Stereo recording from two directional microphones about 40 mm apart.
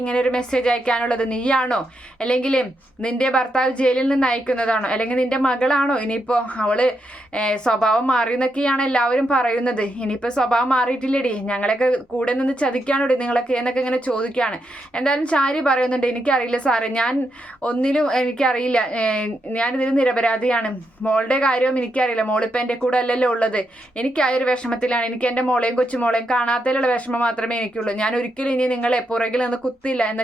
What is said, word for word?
ഇങ്ങനെ ഒരു മെസ്സേജ് അയക്കാനുള്ളത്? നീയാണോ? അല്ലെങ്കിൽ നിന്റെ ഭർത്താവ് ജയിലിൽ നിന്ന് അയക്കുന്നതാണോ? അല്ലെങ്കിൽ നിന്റെ മകളാണോ? ഇനിയിപ്പോൾ അവള് സ്വഭാവം മാറി എന്നൊക്കെയാണ് എല്ലാവരും പറയുന്നത്. ഇനിയിപ്പോൾ സ്വഭാവം മാറിയിട്ടില്ലേടി, ഞങ്ങളൊക്കെ കൂടെ നിന്ന് ചതിക്കാനോടി നിങ്ങളൊക്കെ എന്നൊക്കെ ഇങ്ങനെ ചോദിക്കുകയാണ്. എന്തായാലും ചാരി പറയുന്നുണ്ട്, എനിക്കറിയില്ല സാറേ, ഞാൻ ഒന്നിലും എനിക്കറിയില്ല, ഞാനിതിൽ നിരപരാധിയാണ്. മോളുടെ കാര്യവും എനിക്കറിയില്ല, മോളിപ്പോൾ എൻ്റെ കൂടെ അല്ലല്ലോ ഉള്ളത്. എനിക്ക് ആ ഒരു വിഷമത്തിലാണ്. എനിക്ക് എൻ്റെ മോളെയും കൊച്ചുമോളെയും കാണാത്തതിലുള്ള വിഷമം മാത്രമേ എനിക്കുള്ളൂ. ഞാൻ ഒരിക്കലും ഇനി നിങ്ങളെ പുറകിൽ നിന്ന് കുത്തില്ല എന്ന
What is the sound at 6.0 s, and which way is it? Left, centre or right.
Speech, left.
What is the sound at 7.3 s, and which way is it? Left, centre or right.
A woman's voice, left.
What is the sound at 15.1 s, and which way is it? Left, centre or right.
Speech, left.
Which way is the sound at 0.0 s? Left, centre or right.
Left.